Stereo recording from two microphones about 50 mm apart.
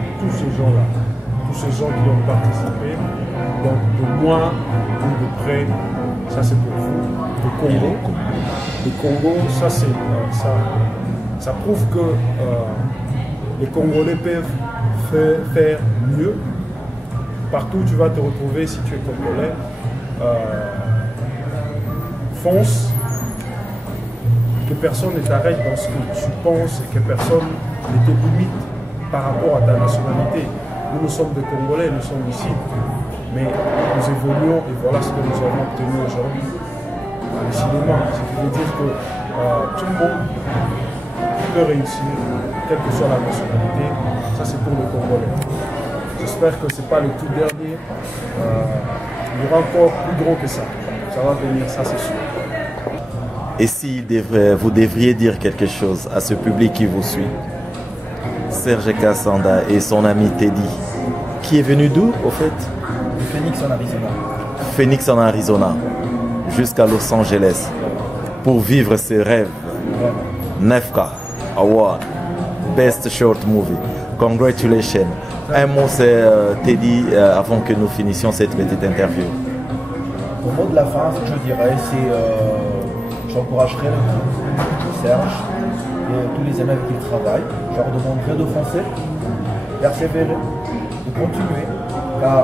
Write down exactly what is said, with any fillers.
tous ces gens-là, tous ces gens qui ont participé, donc de loin ou de près, ça c'est pour vous, le Congo. Le Congo, ça, c'est, euh, ça, ça prouve que euh, les Congolais peuvent faire, faire mieux. Partout où tu vas te retrouver, si tu es Congolais, euh, fonce, que personne ne t'arrête dans ce que tu penses et que personne ne te limite par rapport à ta nationalité. Nous, nous sommes des Congolais, nous sommes ici, mais nous évoluons et voilà ce que nous avons obtenu aujourd'hui. Décidément, ce qui veut dire que euh, tout le monde peut réussir, quelle que soit la nationalité. Ça, c'est pour le Congolais. J'espère que ce n'est pas le tout dernier. Euh, il y aura encore plus gros que ça. Ça va venir, ça c'est sûr. Et si devrait, vous devriez dire quelque chose à ce public qui vous suit, Serge Kassanda et son ami Teddy, qui est venu d'où au fait? De Phoenix en Arizona. Phoenix en Arizona, jusqu'à Los Angeles, pour vivre ses rêves. neuf K Award, Best Short Movie. Congratulations. Un mot, c'est euh, Teddy, euh, avant que nous finissions cette petite interview. Au mot de la fin, ce que je dirais, c'est euh, j'encouragerais Serge et tous les amis avec qui il travaille. Je leur demanderais de foncer, persévérer, de continuer. Car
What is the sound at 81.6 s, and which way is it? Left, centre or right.
Speech, centre.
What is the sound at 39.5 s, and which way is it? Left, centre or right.
Speech, centre.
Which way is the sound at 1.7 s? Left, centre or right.
Centre.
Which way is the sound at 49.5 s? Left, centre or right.
Centre.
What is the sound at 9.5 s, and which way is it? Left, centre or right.
Speech, centre.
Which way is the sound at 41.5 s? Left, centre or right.
Centre.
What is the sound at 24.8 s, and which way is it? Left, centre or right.
Speech, centre.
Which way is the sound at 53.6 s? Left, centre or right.
Centre.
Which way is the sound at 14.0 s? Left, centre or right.
Centre.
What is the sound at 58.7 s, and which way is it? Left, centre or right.
Speech, centre.